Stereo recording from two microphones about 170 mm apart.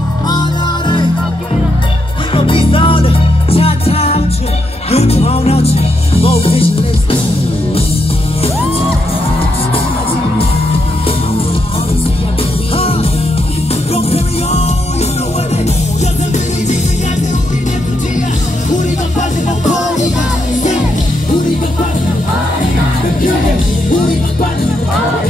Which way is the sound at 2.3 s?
30° left (ahead or behind).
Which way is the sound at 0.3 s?
25° left (ahead or behind).